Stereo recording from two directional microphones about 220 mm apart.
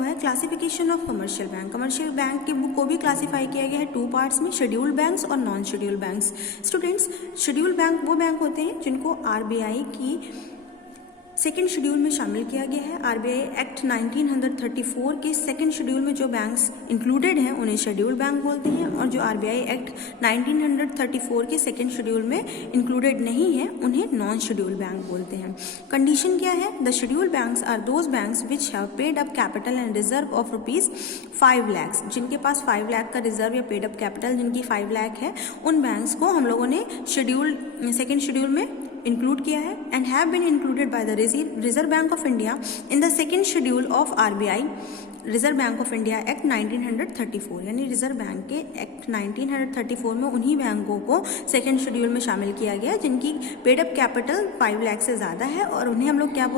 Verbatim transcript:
है classification of commercial bank. Commercial bank की book को भी क्लासिफाई किया गया है टू पार्ट्स में, शेड्यूल्ड बैंक्स और non scheduled banks. Students, scheduled bank वो बैंक होते हैं जिनको आरबीआई की सेकेंड शेड्यूल में शामिल किया गया है। RBI act nineteen thirty four के सेकेंड शेड्यूल में जो बैंक्स इंक्लूडेड हैं उन्हें शेड्यूल्ड बैंक बोलते हैं, और जो RBI act nineteen thirty four के सेकेंड शेड्यूल में इंक्लूडेड नहीं है उन्हें नॉन शेड्यूल्ड बैंक बोलते हैं। कंडीशन क्या है? The scheduled banks are those banks which have paid up capital and reserve of rupees five lakhs. जिनके पास फाइव लाख का रिजर्व या पेड अप कैपिटल जिनकी फाइव लाख है, उन बैंक्स को हम लोगों ने शेड्यूल्ड सेकेंड शेड्यूल में इंक्लूड किया है। And have been included by the reserve bank of India in the second schedule of RBI reserve bank of India act nineteen thirty four. यानी रिजर्व बैंक के act nineteen thirty four में उन्हीं बैंकों को second schedule में शामिल किया गया जिनकी paid up capital five lakh से ज़्यादा है, और उन्हें हम लोग क्या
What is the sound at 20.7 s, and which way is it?
A woman's voice, 50° left (ahead or behind).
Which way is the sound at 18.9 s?
50° left (ahead or behind).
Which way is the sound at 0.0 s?
50° left (ahead or behind).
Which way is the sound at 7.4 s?
50° left (ahead or behind).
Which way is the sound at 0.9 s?
50° left (ahead or behind).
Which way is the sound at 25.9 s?
50° left (ahead or behind).